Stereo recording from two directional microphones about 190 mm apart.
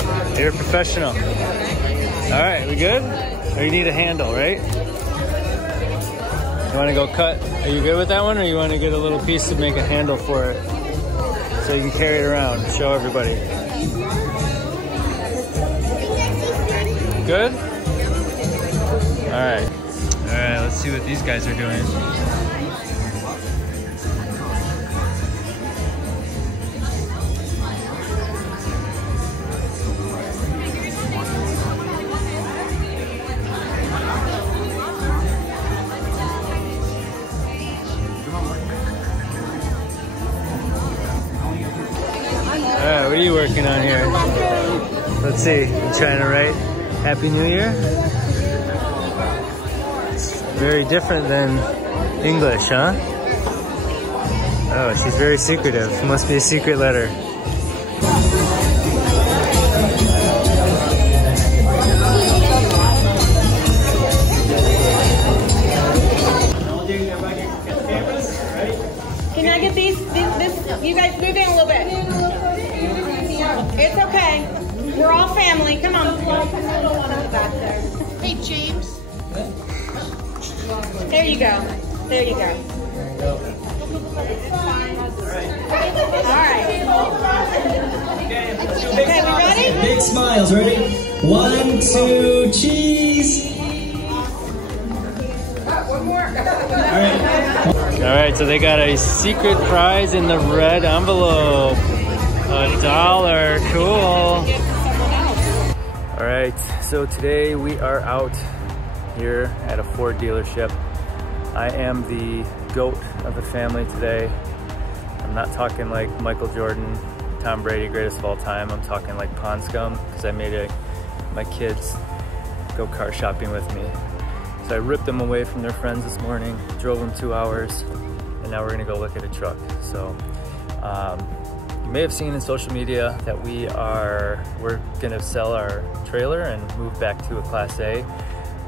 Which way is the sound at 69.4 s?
45° left (ahead or behind).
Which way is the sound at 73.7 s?
50° left (ahead or behind).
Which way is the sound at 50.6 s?
15° left (ahead or behind).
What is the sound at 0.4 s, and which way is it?
Speech, 15° left (ahead or behind).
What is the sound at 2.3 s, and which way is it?
Speech, 15° left (ahead or behind).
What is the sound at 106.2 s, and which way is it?
Speech, 5° right (ahead or behind).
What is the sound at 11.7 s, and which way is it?
Speech, 15° left (ahead or behind).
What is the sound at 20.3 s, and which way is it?
Music, centre (ahead or behind).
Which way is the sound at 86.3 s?
50° left (ahead or behind).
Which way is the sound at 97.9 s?
10° left (ahead or behind).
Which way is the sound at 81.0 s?
50° left (ahead or behind).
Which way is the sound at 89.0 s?
50° left (ahead or behind).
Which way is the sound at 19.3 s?
Centre (ahead or behind).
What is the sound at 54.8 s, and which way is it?
Speech, 10° left (ahead or behind).